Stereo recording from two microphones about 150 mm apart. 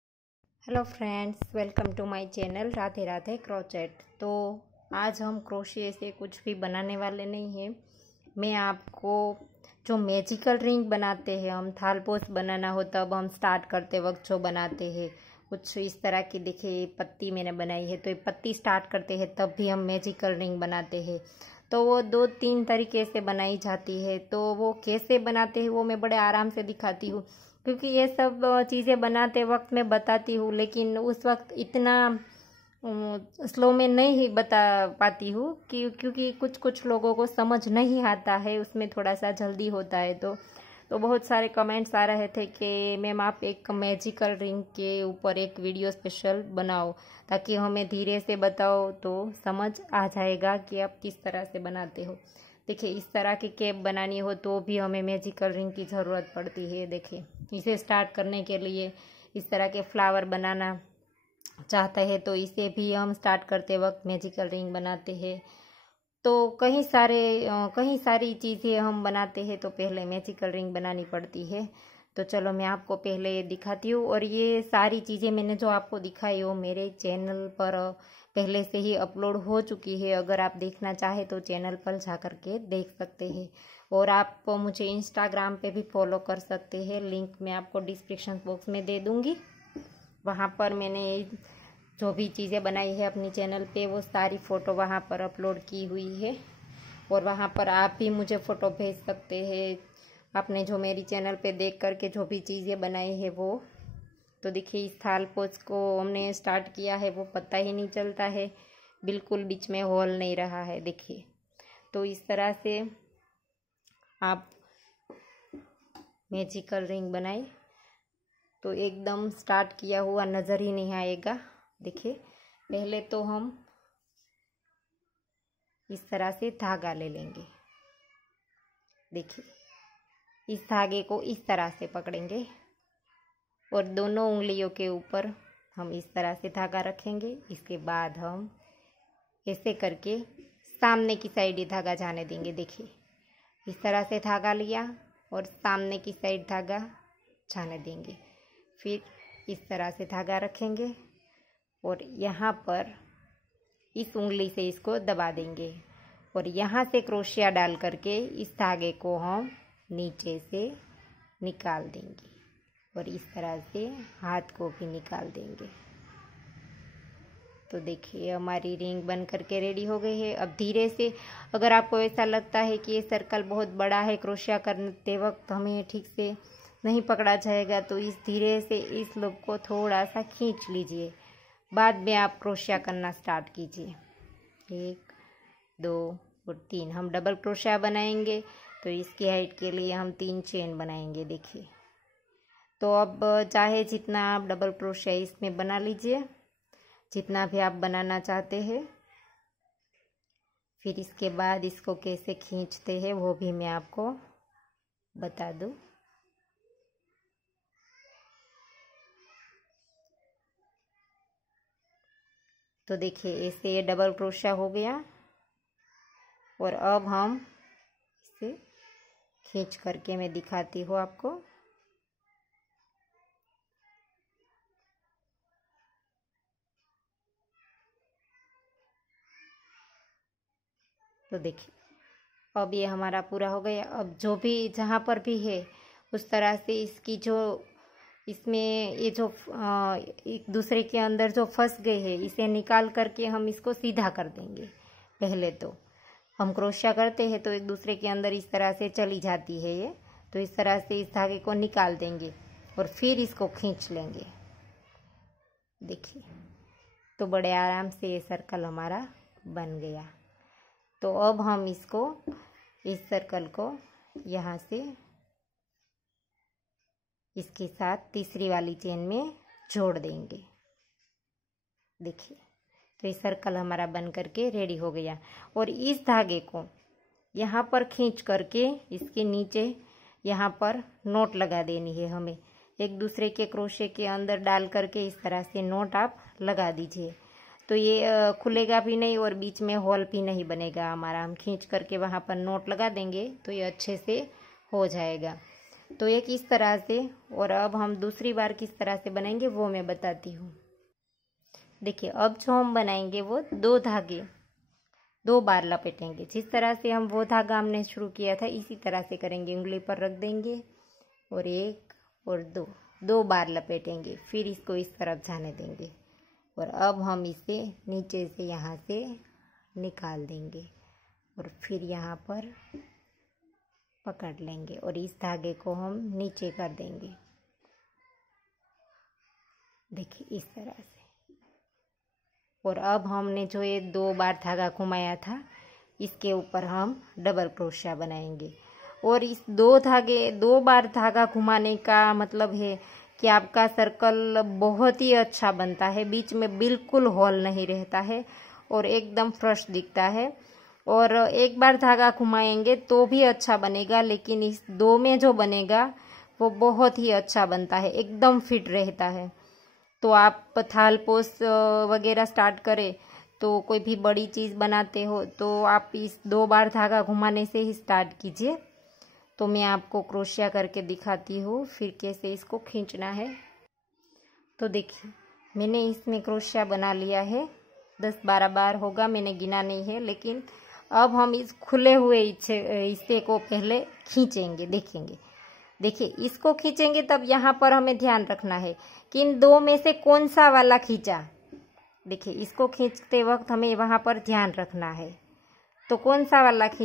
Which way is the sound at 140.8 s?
10° left (ahead or behind).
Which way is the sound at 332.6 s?
10° left (ahead or behind).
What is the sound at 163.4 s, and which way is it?
Speech, 10° left (ahead or behind).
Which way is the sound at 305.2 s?
20° left (ahead or behind).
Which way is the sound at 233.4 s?
10° left (ahead or behind).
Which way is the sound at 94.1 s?
20° left (ahead or behind).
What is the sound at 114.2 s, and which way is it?
A woman's voice, 20° left (ahead or behind).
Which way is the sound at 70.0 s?
15° left (ahead or behind).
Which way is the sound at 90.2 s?
15° left (ahead or behind).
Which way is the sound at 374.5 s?
15° left (ahead or behind).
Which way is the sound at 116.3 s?
5° left (ahead or behind).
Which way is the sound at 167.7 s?
10° left (ahead or behind).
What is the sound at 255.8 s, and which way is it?
Speech, 15° left (ahead or behind).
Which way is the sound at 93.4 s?
30° left (ahead or behind).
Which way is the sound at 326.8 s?
10° left (ahead or behind).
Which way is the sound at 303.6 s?
5° left (ahead or behind).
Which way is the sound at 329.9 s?
10° left (ahead or behind).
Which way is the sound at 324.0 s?
10° left (ahead or behind).